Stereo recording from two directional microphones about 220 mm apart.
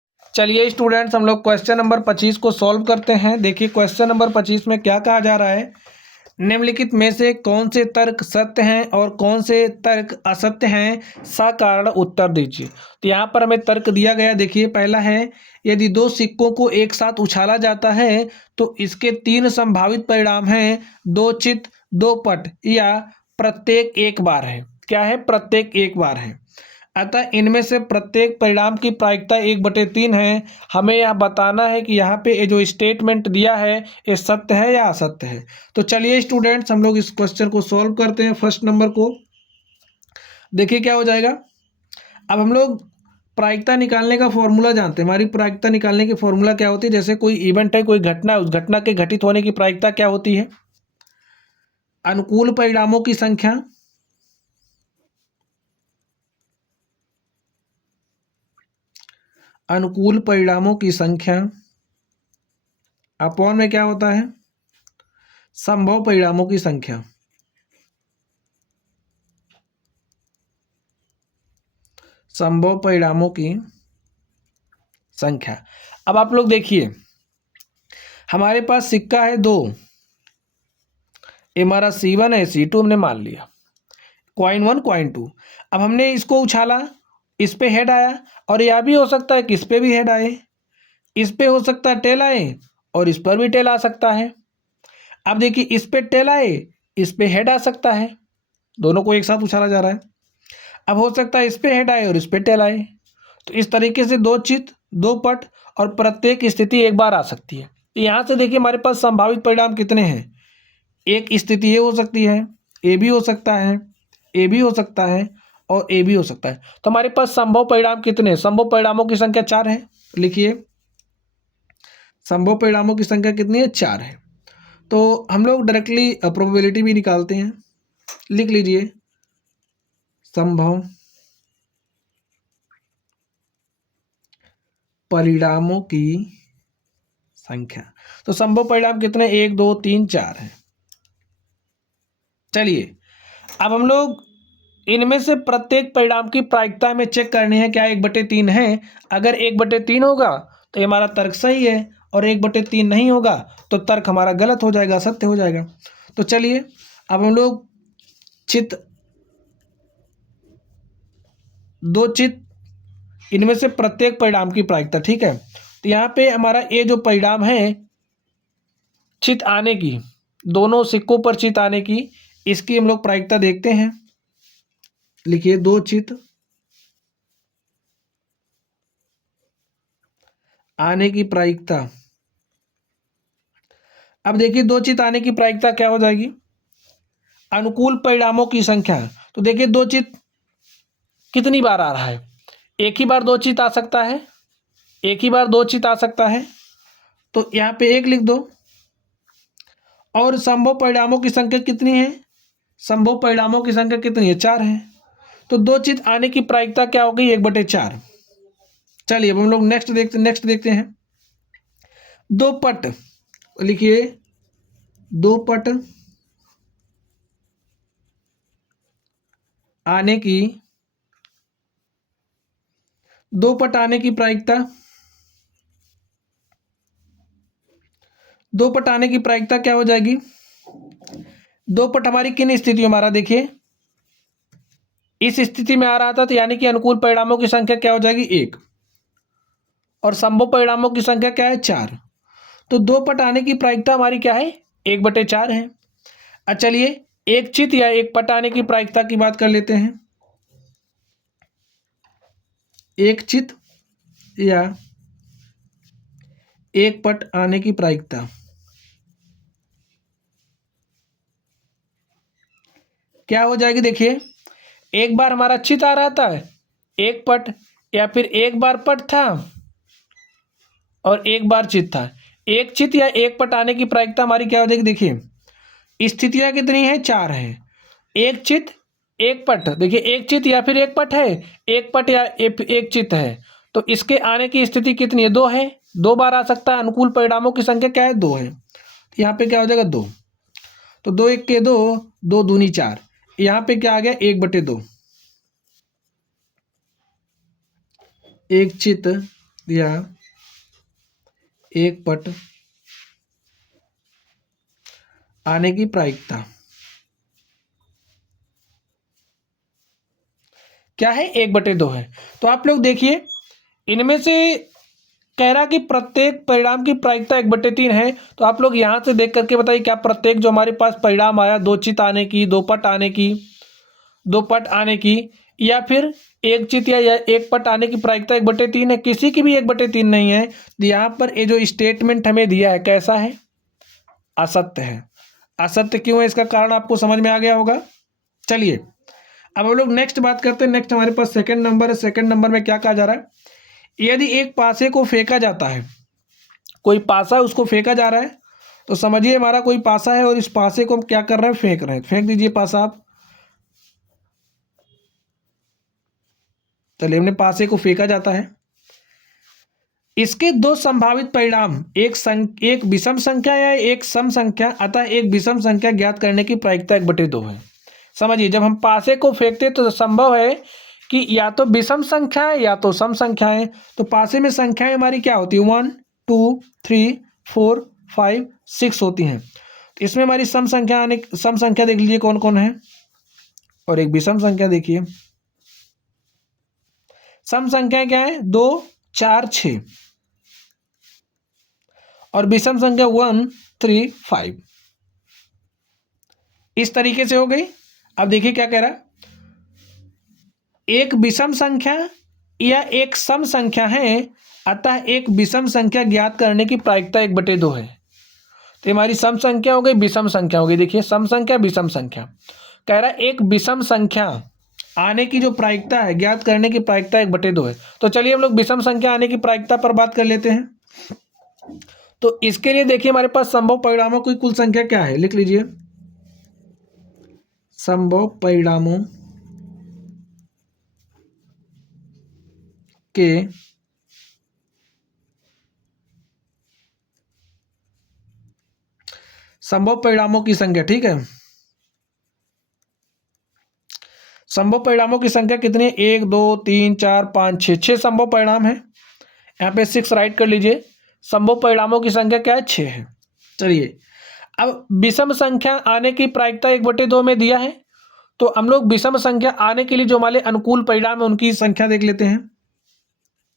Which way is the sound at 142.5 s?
40° left (ahead or behind).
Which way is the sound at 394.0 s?
30° left (ahead or behind).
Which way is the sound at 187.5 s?
35° left (ahead or behind).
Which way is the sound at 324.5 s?
30° left (ahead or behind).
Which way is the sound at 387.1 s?
30° left (ahead or behind).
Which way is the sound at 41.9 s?
35° left (ahead or behind).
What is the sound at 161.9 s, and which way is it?
Speech, 40° left (ahead or behind).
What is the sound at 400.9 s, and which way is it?
Speech, 35° left (ahead or behind).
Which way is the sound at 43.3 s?
40° left (ahead or behind).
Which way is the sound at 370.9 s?
25° left (ahead or behind).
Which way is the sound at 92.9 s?
35° left (ahead or behind).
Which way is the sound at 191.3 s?
25° left (ahead or behind).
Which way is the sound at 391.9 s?
35° left (ahead or behind).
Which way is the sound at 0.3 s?
25° left (ahead or behind).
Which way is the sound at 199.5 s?
40° left (ahead or behind).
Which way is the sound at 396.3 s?
35° left (ahead or behind).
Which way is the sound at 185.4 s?
30° left (ahead or behind).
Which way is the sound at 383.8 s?
30° left (ahead or behind).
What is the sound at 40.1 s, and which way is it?
Speech, 40° left (ahead or behind).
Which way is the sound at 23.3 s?
40° left (ahead or behind).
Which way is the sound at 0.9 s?
10° left (ahead or behind).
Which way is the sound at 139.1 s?
35° left (ahead or behind).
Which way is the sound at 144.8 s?
25° left (ahead or behind).